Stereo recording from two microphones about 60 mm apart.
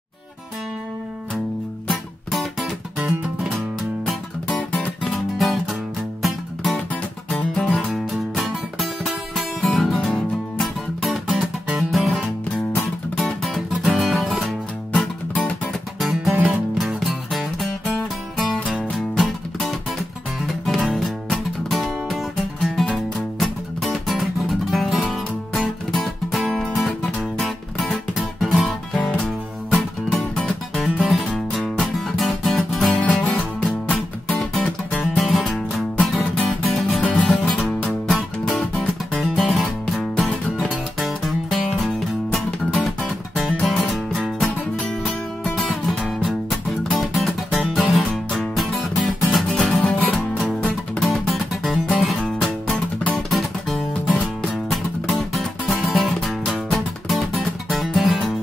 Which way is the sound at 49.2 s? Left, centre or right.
Centre.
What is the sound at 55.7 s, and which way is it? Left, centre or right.
Music, centre.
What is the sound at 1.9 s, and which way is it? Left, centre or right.
Music, centre.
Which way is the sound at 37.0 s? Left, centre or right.
Left.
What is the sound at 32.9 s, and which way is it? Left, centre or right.
Music, left.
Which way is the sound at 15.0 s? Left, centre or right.
Left.